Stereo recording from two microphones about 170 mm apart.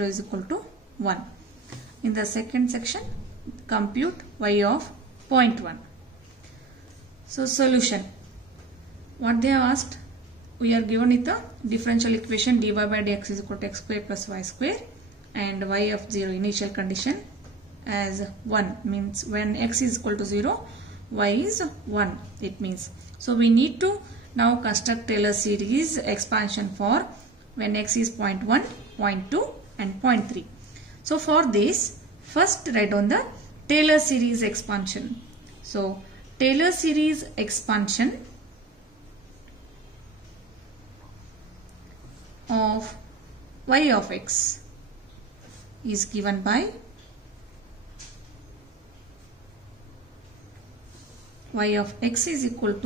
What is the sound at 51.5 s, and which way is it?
A woman's voice, 90° right.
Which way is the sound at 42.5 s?
90° right.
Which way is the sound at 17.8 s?
90° right.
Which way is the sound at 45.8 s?
90° right.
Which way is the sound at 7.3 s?
90° right.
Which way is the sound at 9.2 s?
90° right.